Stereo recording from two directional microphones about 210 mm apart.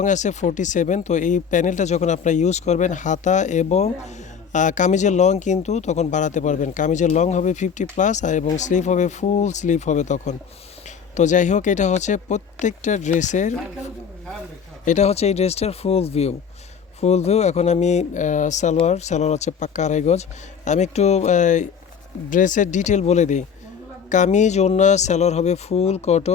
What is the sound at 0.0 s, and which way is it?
Speech, 35° left (ahead or behind).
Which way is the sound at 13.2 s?
35° left (ahead or behind).